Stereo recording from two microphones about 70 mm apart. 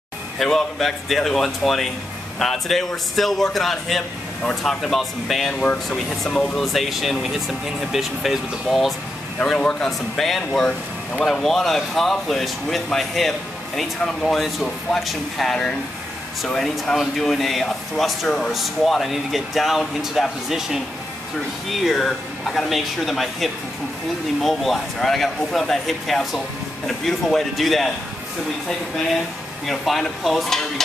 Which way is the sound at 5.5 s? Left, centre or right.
Centre.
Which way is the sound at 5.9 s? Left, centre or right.
Centre.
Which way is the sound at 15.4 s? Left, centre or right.
Centre.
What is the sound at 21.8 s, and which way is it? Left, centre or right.
Speech, centre.